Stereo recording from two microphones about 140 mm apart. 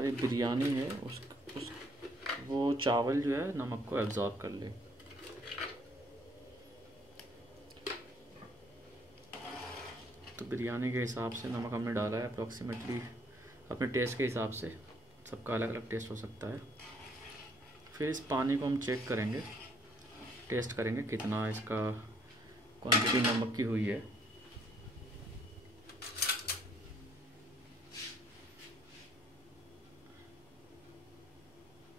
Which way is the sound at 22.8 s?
30° right (ahead or behind).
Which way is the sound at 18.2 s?
20° right (ahead or behind).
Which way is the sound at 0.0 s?
25° right (ahead or behind).